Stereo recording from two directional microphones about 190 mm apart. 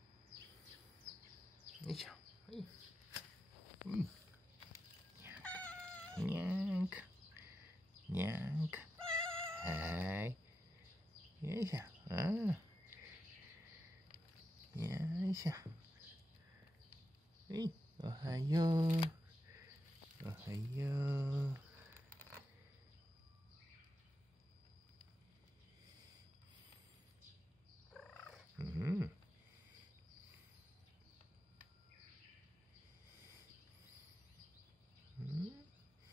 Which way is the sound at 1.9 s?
Centre (ahead or behind).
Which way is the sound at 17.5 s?
20° right (ahead or behind).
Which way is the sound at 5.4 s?
10° left (ahead or behind).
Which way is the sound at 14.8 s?
15° right (ahead or behind).